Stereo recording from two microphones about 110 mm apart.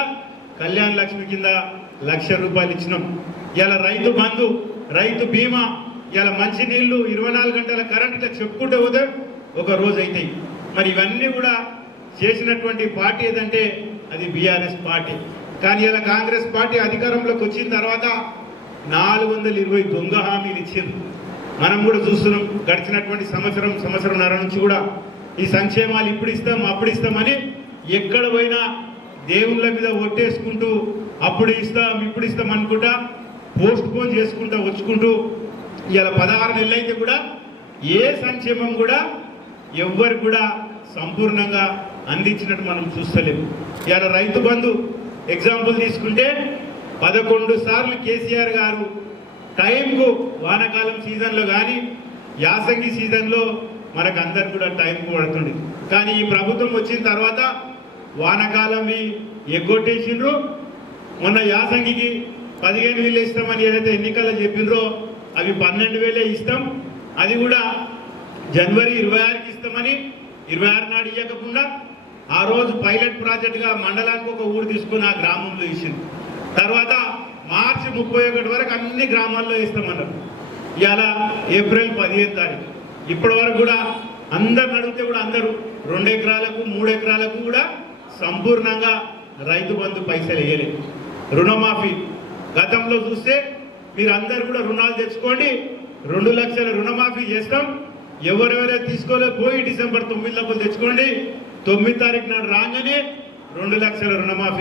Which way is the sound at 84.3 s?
35° left (ahead or behind).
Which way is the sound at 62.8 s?
40° left (ahead or behind).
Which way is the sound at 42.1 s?
35° left (ahead or behind).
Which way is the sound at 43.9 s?
40° left (ahead or behind).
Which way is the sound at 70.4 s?
40° left (ahead or behind).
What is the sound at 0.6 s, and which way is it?
A man's voice, 40° left (ahead or behind).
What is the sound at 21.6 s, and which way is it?
A man's voice, 40° left (ahead or behind).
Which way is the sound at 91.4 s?
40° left (ahead or behind).